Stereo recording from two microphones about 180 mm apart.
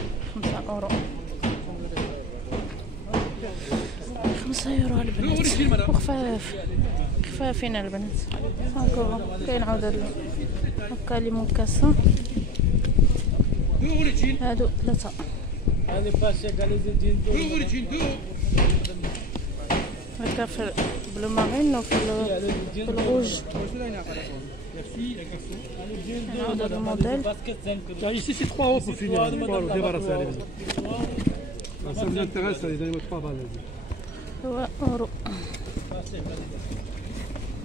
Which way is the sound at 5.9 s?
5° left (ahead or behind).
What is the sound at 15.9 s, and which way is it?
Speech, 55° left (ahead or behind).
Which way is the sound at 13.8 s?
60° left (ahead or behind).